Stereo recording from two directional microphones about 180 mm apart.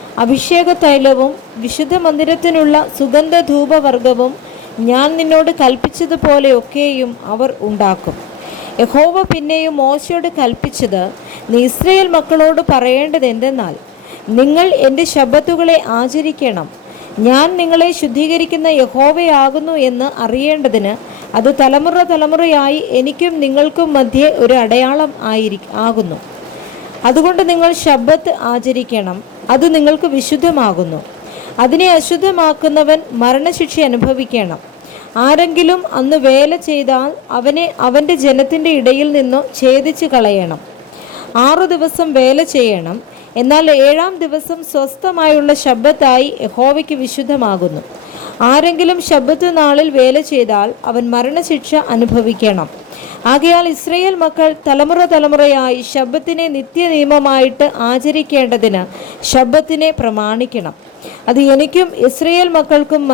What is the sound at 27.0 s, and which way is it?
A woman's voice, 50° left (ahead or behind).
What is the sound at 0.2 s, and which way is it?
A woman's voice, 45° left (ahead or behind).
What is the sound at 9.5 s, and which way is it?
A woman's voice, 45° left (ahead or behind).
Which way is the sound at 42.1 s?
50° left (ahead or behind).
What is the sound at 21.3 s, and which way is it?
A woman's voice, 45° left (ahead or behind).